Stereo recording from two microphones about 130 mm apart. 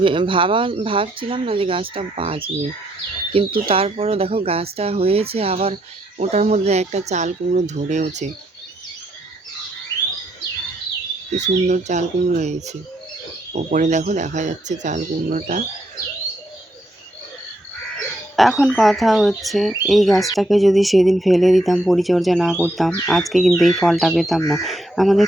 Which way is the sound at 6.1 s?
60° right (ahead or behind).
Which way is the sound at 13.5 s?
70° right (ahead or behind).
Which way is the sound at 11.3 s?
65° right (ahead or behind).